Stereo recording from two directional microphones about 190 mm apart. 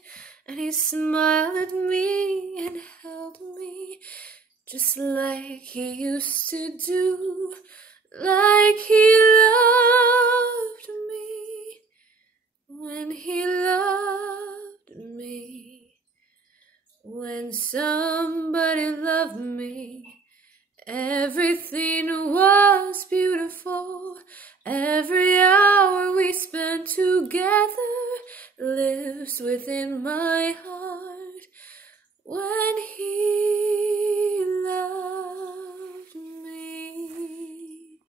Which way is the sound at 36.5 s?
5° left (ahead or behind).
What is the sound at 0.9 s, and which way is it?
Female singing, 5° left (ahead or behind).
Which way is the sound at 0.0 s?
5° left (ahead or behind).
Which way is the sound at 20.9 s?
10° left (ahead or behind).